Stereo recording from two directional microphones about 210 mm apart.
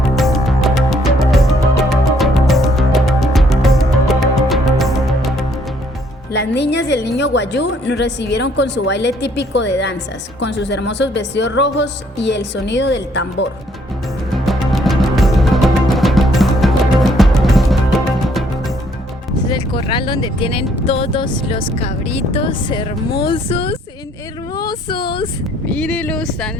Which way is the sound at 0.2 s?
Centre (ahead or behind).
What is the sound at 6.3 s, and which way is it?
A woman's voice, 55° left (ahead or behind).